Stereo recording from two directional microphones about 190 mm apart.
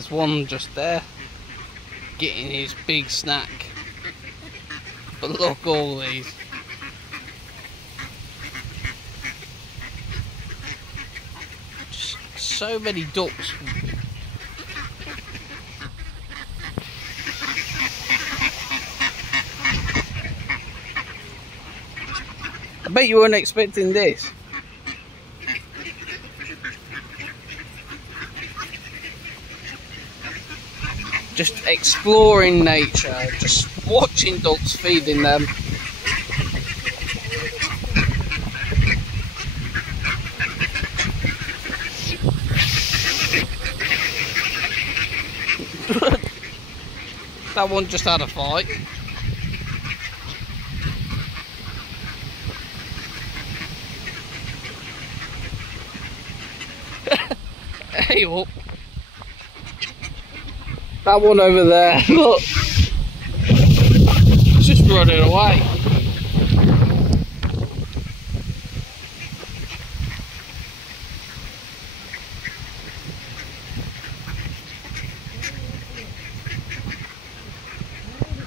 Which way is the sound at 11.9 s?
Centre (ahead or behind).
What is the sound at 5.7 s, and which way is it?
Speech, centre (ahead or behind).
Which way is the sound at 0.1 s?
5° right (ahead or behind).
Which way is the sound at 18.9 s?
25° right (ahead or behind).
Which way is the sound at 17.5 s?
30° right (ahead or behind).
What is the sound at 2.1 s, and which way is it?
Speech, 5° right (ahead or behind).